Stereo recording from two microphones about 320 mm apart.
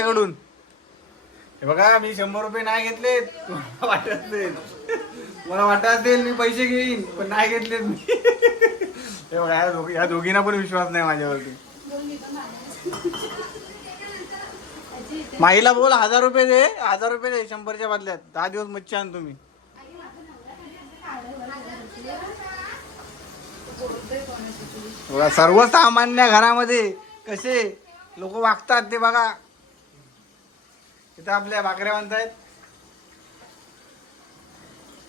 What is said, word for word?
कडून हे बघा मी शंभर रुपये नाही घेतले, तुम्हाला वाटत नाही, मला वाटत असेल मी पैसे घेईन पण नाही घेतले मी. हे बघा या दोघींना पण विश्वास नाही माझ्यावरती. माईला बोल हजार रुपये दे, हजार रुपये दे शंभरच्या बदल्यात. दहा दिवस मच्छी आण तुम्ही. सर्वसामान्य घरामध्ये कसे लोक वागतात ते बघा. इथं आपल्या भाकऱ्या बांधतायत.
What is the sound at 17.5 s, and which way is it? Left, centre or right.
A man's voice, centre.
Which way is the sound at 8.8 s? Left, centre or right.
Left.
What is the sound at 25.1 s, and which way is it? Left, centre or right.
A man's voice, centre.